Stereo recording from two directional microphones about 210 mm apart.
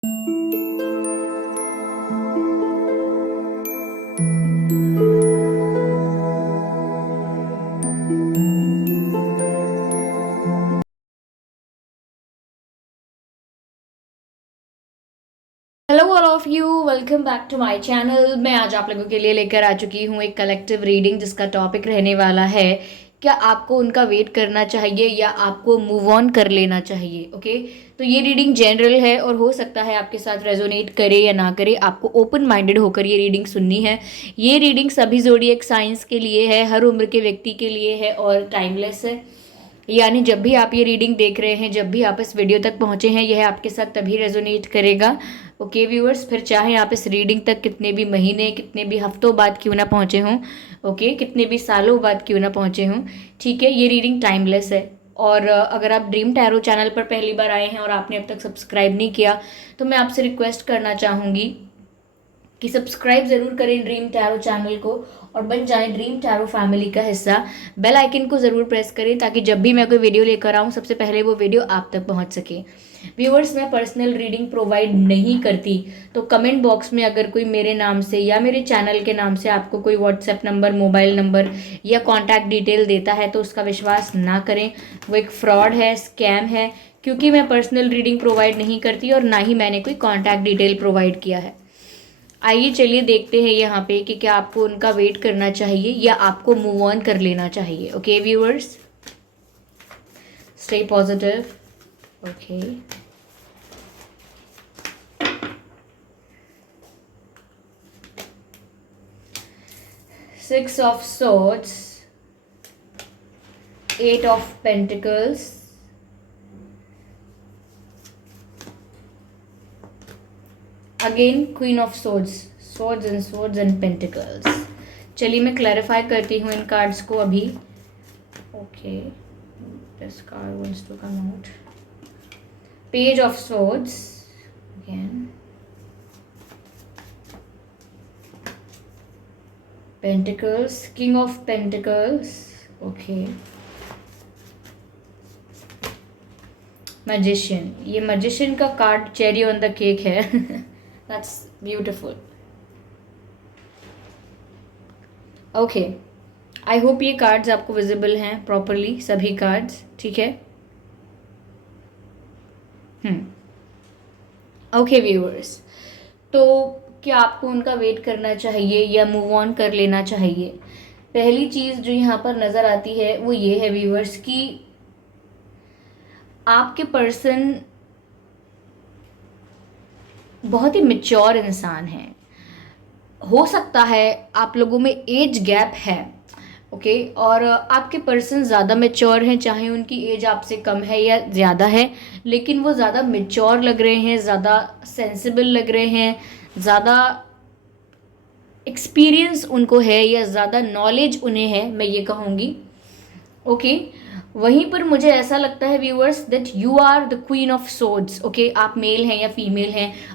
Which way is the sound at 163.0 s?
35° right (ahead or behind).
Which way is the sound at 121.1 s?
40° right (ahead or behind).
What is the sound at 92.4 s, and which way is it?
A woman's voice, 45° right (ahead or behind).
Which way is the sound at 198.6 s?
45° right (ahead or behind).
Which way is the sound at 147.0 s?
45° right (ahead or behind).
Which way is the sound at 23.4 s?
45° right (ahead or behind).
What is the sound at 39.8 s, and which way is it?
A woman's voice, 35° right (ahead or behind).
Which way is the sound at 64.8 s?
40° right (ahead or behind).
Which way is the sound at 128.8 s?
50° right (ahead or behind).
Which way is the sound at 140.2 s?
45° right (ahead or behind).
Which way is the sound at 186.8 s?
45° right (ahead or behind).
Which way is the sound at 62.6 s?
50° right (ahead or behind).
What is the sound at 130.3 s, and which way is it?
A woman's voice, 45° right (ahead or behind).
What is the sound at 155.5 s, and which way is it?
A woman's voice, 20° right (ahead or behind).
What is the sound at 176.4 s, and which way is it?
A woman's voice, 45° right (ahead or behind).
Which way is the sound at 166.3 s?
35° right (ahead or behind).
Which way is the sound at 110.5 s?
40° right (ahead or behind).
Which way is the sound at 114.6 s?
40° right (ahead or behind).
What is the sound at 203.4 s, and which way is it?
A woman's voice, 50° right (ahead or behind).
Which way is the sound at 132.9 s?
45° right (ahead or behind).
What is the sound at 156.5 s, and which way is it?
A woman's voice, 30° right (ahead or behind).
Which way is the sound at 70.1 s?
45° right (ahead or behind).